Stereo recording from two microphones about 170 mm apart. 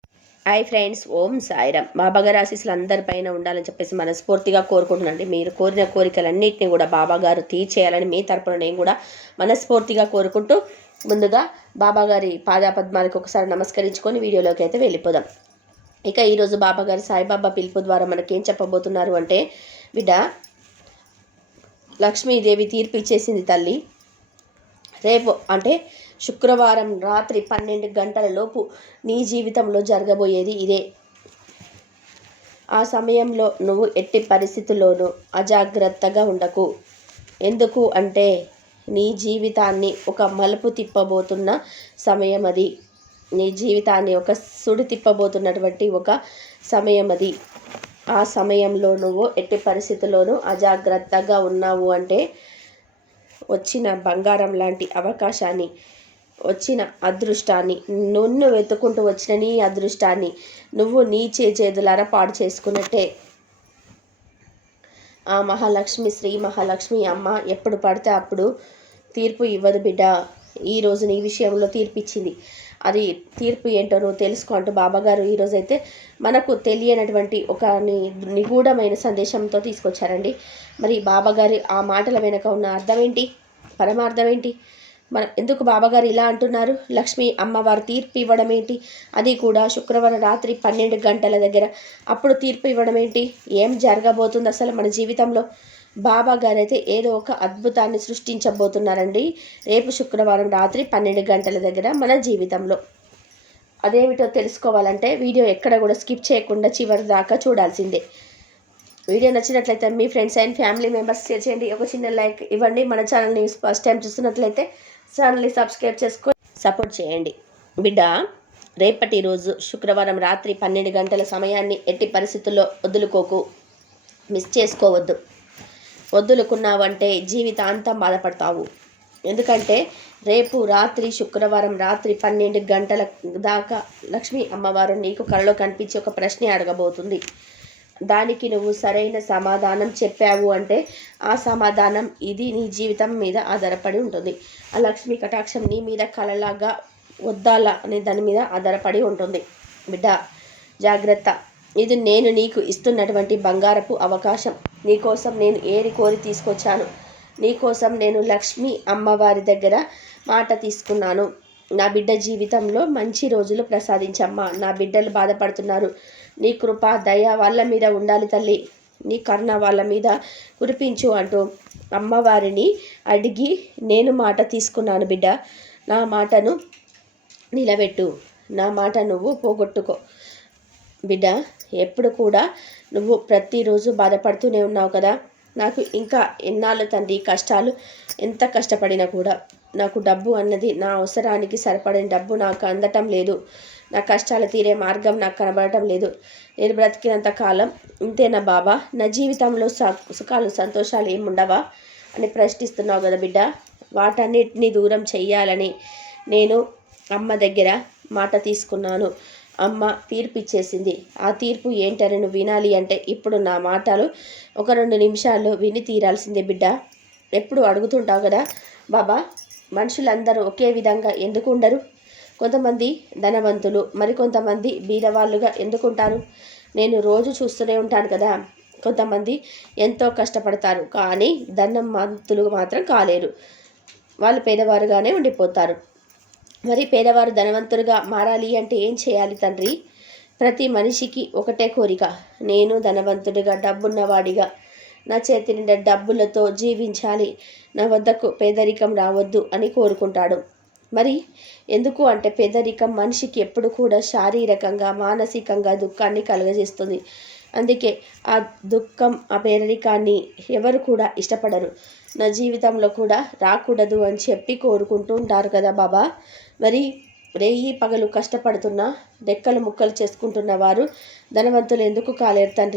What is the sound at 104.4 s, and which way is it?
A woman's voice, 90° right.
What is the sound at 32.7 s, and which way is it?
A woman's voice, 20° right (ahead or behind).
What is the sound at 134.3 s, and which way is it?
Speech, 90° right.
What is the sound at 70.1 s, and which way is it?
Speech, 85° right.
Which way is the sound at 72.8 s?
85° right.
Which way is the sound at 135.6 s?
25° right (ahead or behind).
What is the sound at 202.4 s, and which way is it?
Speech, 90° right.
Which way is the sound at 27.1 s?
25° right (ahead or behind).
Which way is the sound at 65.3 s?
90° right.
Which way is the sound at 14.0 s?
90° right.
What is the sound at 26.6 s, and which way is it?
A woman's voice, 85° right.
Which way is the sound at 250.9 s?
35° right (ahead or behind).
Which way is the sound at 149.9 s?
35° right (ahead or behind).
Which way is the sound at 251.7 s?
90° right.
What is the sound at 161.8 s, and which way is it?
Speech, 90° right.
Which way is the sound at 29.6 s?
85° right.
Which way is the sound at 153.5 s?
90° right.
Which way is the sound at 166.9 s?
90° right.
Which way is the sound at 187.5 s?
30° right (ahead or behind).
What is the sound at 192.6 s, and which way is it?
A woman's voice, 30° right (ahead or behind).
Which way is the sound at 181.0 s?
90° right.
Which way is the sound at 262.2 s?
90° right.